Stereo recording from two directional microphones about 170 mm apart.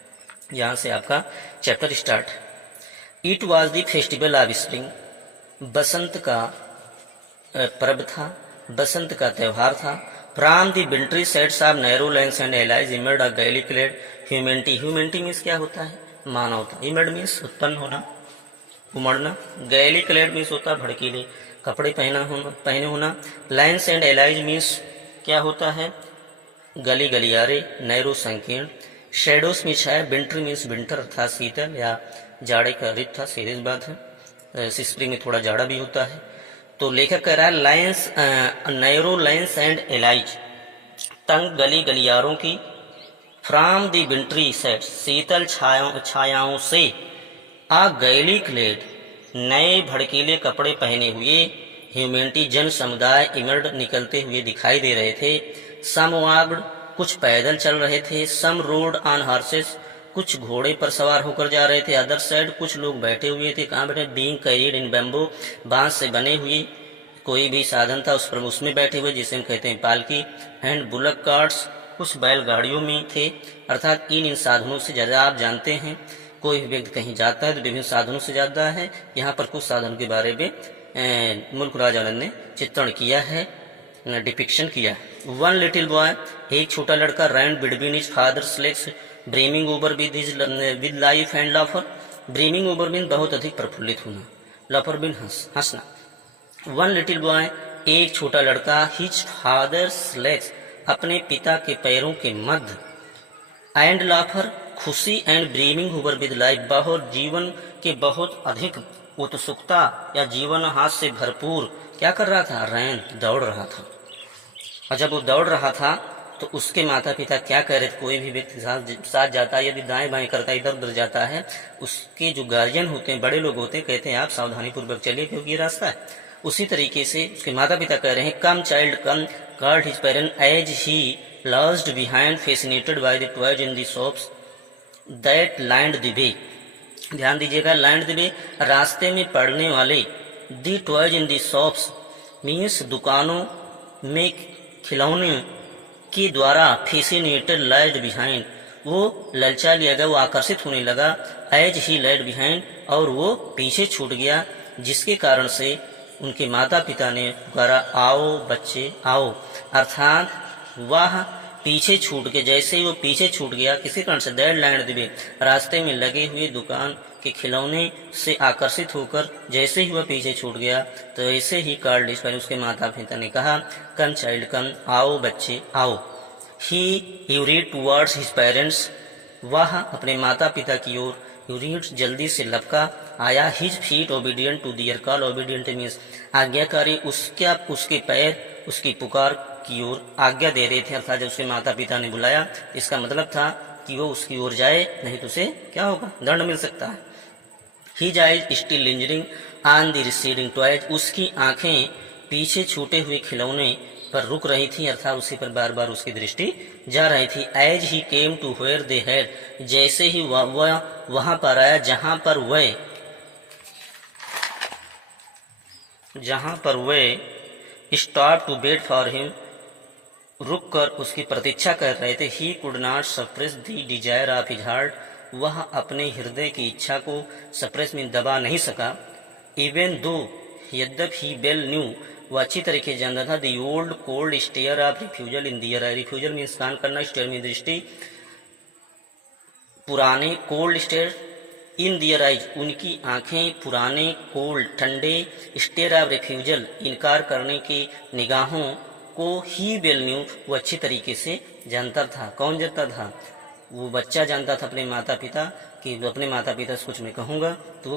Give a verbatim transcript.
यहाँ से आपका chapter start. It was the festival of spring, बसंत का पर्व था, बसंत का त्यौहार था। From the wintry sets of narrow lens and allies इमेड a galley clade humanity. Humanity means क्या होता है? मानवता। इमेड मीन्स उत्पन्न होना, उमड़ना। गैली क्लेड मीन्स होता है भड़कीले कपड़े पहना होना, पहने होना। लेंस एंड एलाइज मीन्स क्या होता है? गली गलियारे, नैरो संकीर्ण। शेडोस में छाया। विंटरी मीन्स विंटर अर्थात शीतल या जाड़े का ऋतु था, सीरीज बात है। स्प्रिंग में थोड़ा जाड़ा भी होता है। तो लेखक कह रहा है lines narrow lens and allies, तंग गली गलियारों की। फ्रॉम द विंटरी सेट्स, शीतल छायाओं छायाओं से। आ गैली क्लेड, नए भड़कीले कपड़े पहने हुए। ह्यूमैनिटी, जन समुदाय। इमर्ड, निकलते हुए दिखाई दे रहे थे। सम वॉक्ड, कुछ पैदल चल रहे थे। सम रोड ऑन हॉर्सेस, कुछ घोड़े पर सवार होकर जा रहे थे। अदर साइड, कुछ लोग बैठे हुए थे। कहाँ बैठे? बीइंग कैरिड इन बैम्बू, बांस से बने हुए कोई भी साधन था उस पर उसमें बैठे हुए, जिसे हम कहते हैं पालकी। एंड बुलक कार्ट्स, कुछ बैलगाड़ियों में थे। अर्थात इन इन साधनों से ज्यादा आप जानते हैं, कोई व्यक्ति कहीं जाता है तो विभिन्न साधनों से जाता है। यहाँ पर कुछ साधनों के बारे में मुल्क राज आनंद ने चित्रण किया है, डिपिक्शन किया। वन लिटिल बॉय, एक छोटा लड़का। Rand between his father's legs, ब्रीमिंग over with his with life and लाफर। ब्रीमिंग over mean बहुत अधिक प्रफुल्लित होना, लाफर मीन हंस हंसना। वन लिटिल बॉय, एक छोटा लड़का। हिज फादर्स लेग्स, अपने पिता के पैरों के मध्य। एंड लाफर, खुशी। एंड ब्रीमिंग ओवर विद लाइफ, बहुत जीवन के बहुत अधिक उत्सुकता या जीवन हाथ से भरपूर क्या कर रहा था? रैन, दौड़ रहा था। और जब वो दौड़ रहा था तो उसके माता पिता क्या कह रहे थे? कोई भी व्यक्ति साथ जाता है, यदि दाएं बाएं करता है, इधर उधर जाता है, उसके जो गार्जियन होते हैं, बड़े लोग होते हैं, कहते हैं आप सावधानी पूर्वक चलिए क्योंकि ये रास्ता है। उसी तरीके से उसके माता पिता कह रहे हैं कम child come, called his parent as he lost behind, fascinated by the toys in the shops that lined the way. ध्यान दीजिएगा, लाइंड द वे, रास्ते में पड़ने वाले। The toys in the shops means दुकानों में खिलौने के द्वारा। फैसिनेटेड, लैड बिहाइंड, वो ललचा लिया गया, वो आकर्षित होने लगा। एज ही लैड बिहाइंड, और वो पीछे छूट गया, जिसके कारण से उनके माता पिता ने पुकारा आओ बच्चे आओ। अर्थात वह पीछे छूट के, जैसे ही वो पीछे छूट गया किसी कारण से, दैट लैंड द वे, रास्ते में लगे हुए दुकान के खिलौने से आकर्षित होकर जैसे ही वह पीछे छूट गया, तो ऐसे ही कॉल्ड हिज पेरेंट्स, उसके माता पिता ने कहा कम चाइल्ड कम, आओ बच्चे आओ। ही यूरिड टुवर्ड्स हिज पेरेंट्स, वह अपने माता पिता की ओर यूरिड, जल्दी से लपका आया। His feet obedient to their call, obedient means आज्ञाकारी, उसके उसके पैर उसकी पुकार की ओर आज्ञा दे रहे थे। अर्थात जब उसके माता पिता ने बुलाया, इसका मतलब था कि वो उसकी ओर जाए, नहीं तो उसे क्या होगा? दंड मिल सकता है। His eyes still lingering on the receding toys, उसकी आंखें पीछे छूटे हुए खिलौने पर रुक रही थी, अर्थात उसी पर बार बार उसकी दृष्टि जा रही थी। As he came to where they had, जैसे ही वह वहां पर आया जहां पर वह जहां पर वह stop to wait for him, रुक कर उसकी प्रतीक्षा कर रहे थे। He could not suppress the desire of his heart, वह अपने हृदय की इच्छा को सप्रेस में दबा नहीं सका। इवन दो, यद्यप ही वेल न्यू, वह अच्छी तरीके जानता था। The old cold stair of refusal in their I, refusal means कान करना, स्टेयर में दृष्टि, पुराने कोल्ड स्टेयर इन दियर आइज, उनकी आंखें पुराने कोल्ड ठंडे स्टेयर ऑफ रिफ्यूजल, इनकार करने की निगाहों को ही वेल न्यू, वो अच्छी तरीके से जानता था। कौन जानता था? वो बच्चा जानता था अपने माता पिता कि अपने माता पिता से कुछ मैं कहूँगा तो वो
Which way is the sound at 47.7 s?
20° right (ahead or behind).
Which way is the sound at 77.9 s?
20° right (ahead or behind).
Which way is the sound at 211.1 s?
25° right (ahead or behind).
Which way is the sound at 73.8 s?
20° right (ahead or behind).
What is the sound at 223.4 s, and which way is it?
A man's voice, 20° right (ahead or behind).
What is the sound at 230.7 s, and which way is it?
A man's voice, 15° right (ahead or behind).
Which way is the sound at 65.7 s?
25° right (ahead or behind).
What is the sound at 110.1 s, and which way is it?
A man's voice, 35° right (ahead or behind).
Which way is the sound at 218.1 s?
15° right (ahead or behind).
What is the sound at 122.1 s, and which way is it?
Speech, 20° right (ahead or behind).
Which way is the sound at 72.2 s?
35° right (ahead or behind).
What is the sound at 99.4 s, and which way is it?
A man's voice, 20° right (ahead or behind).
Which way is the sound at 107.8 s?
35° right (ahead or behind).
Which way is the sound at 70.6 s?
25° right (ahead or behind).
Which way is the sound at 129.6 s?
20° right (ahead or behind).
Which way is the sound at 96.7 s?
25° right (ahead or behind).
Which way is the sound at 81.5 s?
20° right (ahead or behind).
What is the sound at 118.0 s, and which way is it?
A man's voice, 15° right (ahead or behind).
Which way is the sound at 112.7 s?
20° right (ahead or behind).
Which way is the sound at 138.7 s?
25° right (ahead or behind).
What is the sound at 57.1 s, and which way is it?
A man's voice, 20° right (ahead or behind).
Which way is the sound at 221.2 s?
20° right (ahead or behind).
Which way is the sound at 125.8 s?
20° right (ahead or behind).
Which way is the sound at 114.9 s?
15° right (ahead or behind).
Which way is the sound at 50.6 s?
30° right (ahead or behind).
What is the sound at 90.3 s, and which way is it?
A man's voice, 20° right (ahead or behind).